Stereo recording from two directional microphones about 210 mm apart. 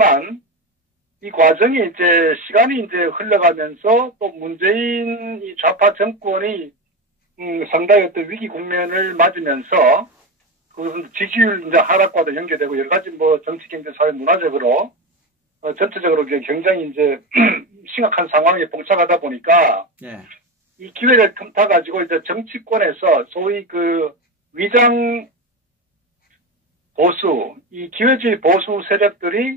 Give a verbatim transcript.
이 과정이 이제 시간이 이제 흘러가면서 또 문재인 이 좌파 정권이 음, 상당히 어떤 위기 국면을 맞으면서 그것은 지지율 이제 하락과도 연계되고 여러 가지 뭐 정치, 경제, 사회, 문화적으로 어, 전체적으로 굉장히 이제 심각한 상황에 봉착하다 보니까 네. 이 기회를 틈타 가지고 이제 정치권에서 소위 그 위장 보수, 이 기회주의 보수 세력들이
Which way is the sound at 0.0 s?
40° right (ahead or behind).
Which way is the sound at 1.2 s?
40° right (ahead or behind).